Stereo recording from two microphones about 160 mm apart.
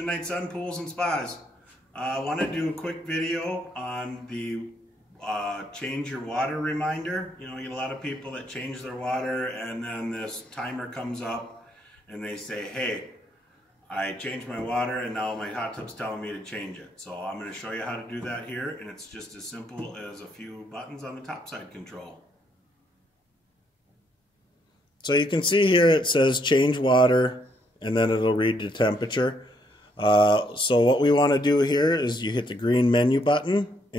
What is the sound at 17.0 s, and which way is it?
Speech, 5° left (ahead or behind).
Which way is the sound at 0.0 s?
5° left (ahead or behind).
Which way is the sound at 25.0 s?
30° left (ahead or behind).